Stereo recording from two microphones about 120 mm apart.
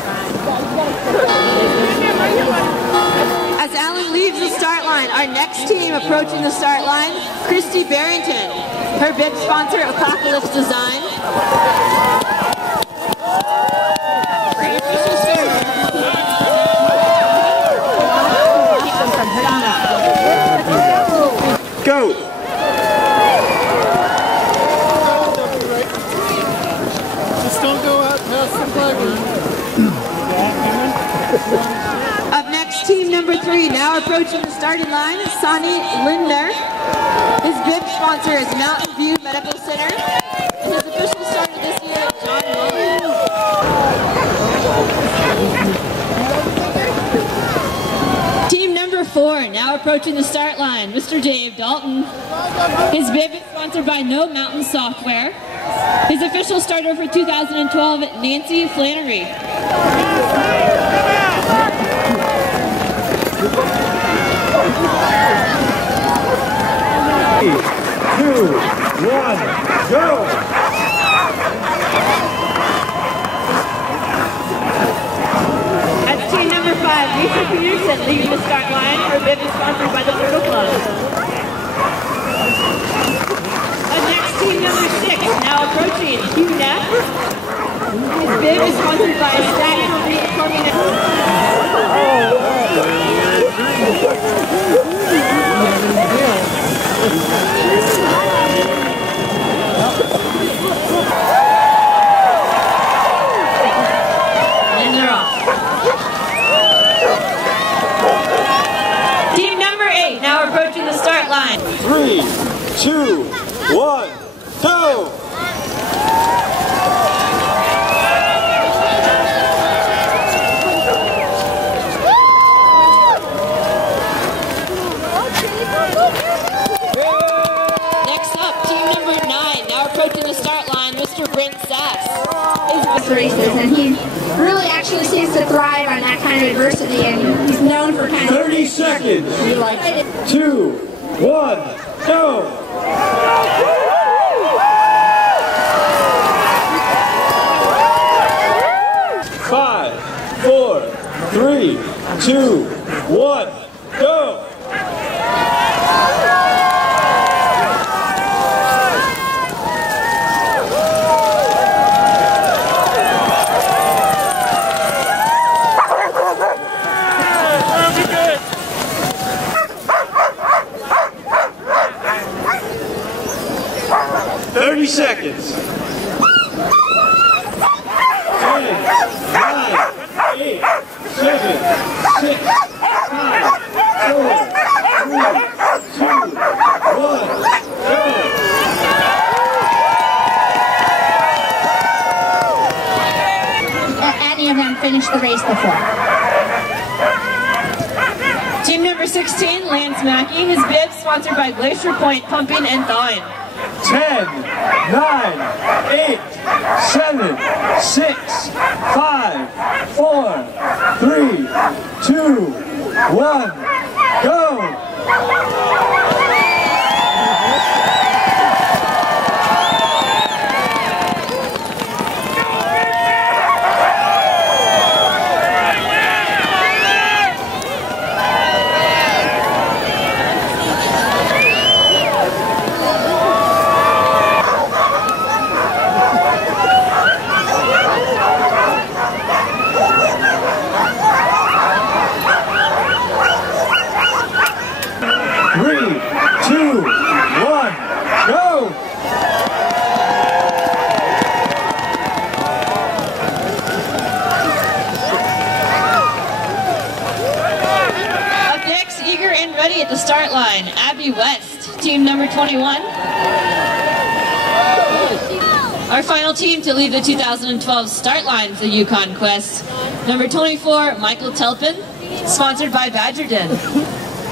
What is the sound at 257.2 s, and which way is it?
Run, centre (ahead or behind).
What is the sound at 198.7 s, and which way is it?
A woman's voice, 30° left (ahead or behind).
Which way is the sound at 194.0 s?
30° left (ahead or behind).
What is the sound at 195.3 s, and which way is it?
Chicken, 5° left (ahead or behind).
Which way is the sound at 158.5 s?
15° left (ahead or behind).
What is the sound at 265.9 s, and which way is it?
A woman's voice, 30° right (ahead or behind).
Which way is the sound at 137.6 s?
40° left (ahead or behind).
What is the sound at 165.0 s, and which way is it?
Bow-wow, 20° left (ahead or behind).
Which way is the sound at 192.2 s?
25° right (ahead or behind).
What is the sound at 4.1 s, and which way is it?
A woman's voice, 25° left (ahead or behind).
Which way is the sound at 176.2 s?
50° right (ahead or behind).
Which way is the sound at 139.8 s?
50° left (ahead or behind).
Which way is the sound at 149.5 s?
45° left (ahead or behind).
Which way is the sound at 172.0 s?
25° left (ahead or behind).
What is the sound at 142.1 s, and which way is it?
Speech, 45° left (ahead or behind).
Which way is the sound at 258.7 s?
25° right (ahead or behind).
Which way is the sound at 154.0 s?
45° left (ahead or behind).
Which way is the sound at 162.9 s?
10° left (ahead or behind).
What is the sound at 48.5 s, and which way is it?
A woman's voice, 35° left (ahead or behind).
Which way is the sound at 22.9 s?
Centre (ahead or behind).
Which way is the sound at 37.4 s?
30° left (ahead or behind).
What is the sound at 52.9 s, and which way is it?
A man's voice, 50° left (ahead or behind).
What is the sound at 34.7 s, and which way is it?
A woman's voice, 30° left (ahead or behind).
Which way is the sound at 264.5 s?
50° right (ahead or behind).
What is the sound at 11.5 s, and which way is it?
Speech, 30° right (ahead or behind).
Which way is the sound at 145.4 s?
Centre (ahead or behind).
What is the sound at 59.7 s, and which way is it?
Boat, centre (ahead or behind).